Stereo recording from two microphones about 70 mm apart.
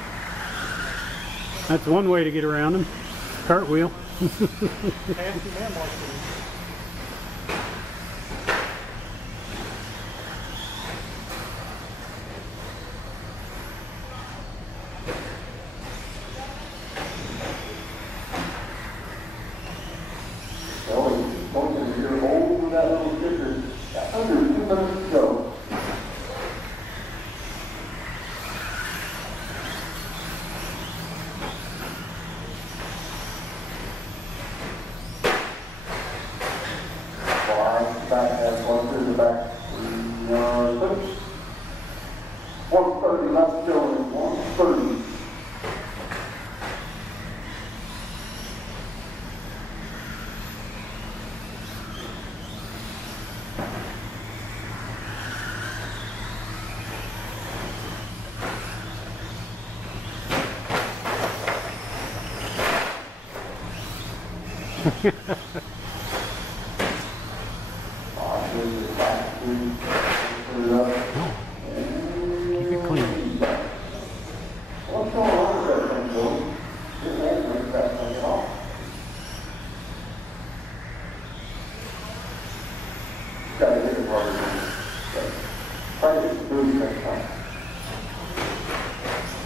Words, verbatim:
That's one way to get around them. Cartwheel. one thirty, left going, one thirty. Keep it clean. What's going on with that thing, Joe? It won't make that thing at all. Gotta hit it harder than this. Try to do it next time.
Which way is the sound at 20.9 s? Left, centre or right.
Right.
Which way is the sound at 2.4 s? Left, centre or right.
Right.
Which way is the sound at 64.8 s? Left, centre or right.
Centre.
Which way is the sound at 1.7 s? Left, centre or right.
Centre.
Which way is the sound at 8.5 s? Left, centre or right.
Centre.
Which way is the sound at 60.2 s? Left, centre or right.
Centre.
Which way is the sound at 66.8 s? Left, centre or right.
Centre.